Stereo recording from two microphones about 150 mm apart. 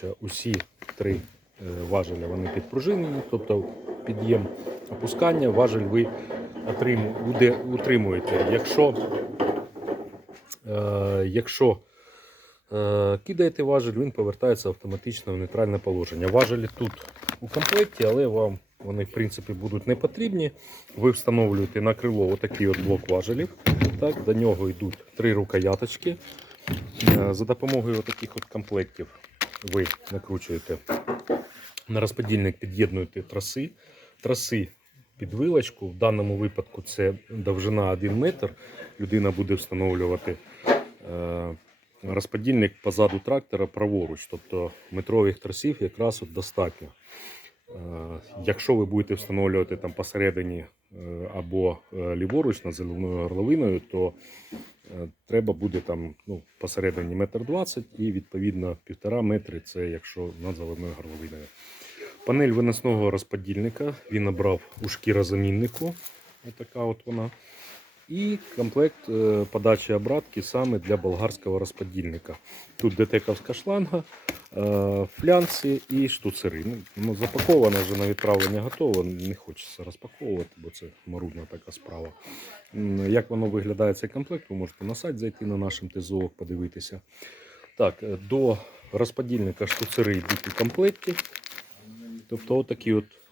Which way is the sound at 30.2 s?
5° right (ahead or behind).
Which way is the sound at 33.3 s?
5° right (ahead or behind).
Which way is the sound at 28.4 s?
Centre (ahead or behind).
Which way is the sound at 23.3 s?
5° right (ahead or behind).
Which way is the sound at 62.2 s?
10° right (ahead or behind).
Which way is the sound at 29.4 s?
10° right (ahead or behind).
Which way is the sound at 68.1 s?
15° right (ahead or behind).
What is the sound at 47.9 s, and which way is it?
Speech, 5° right (ahead or behind).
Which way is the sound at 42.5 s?
15° right (ahead or behind).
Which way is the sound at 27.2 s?
20° right (ahead or behind).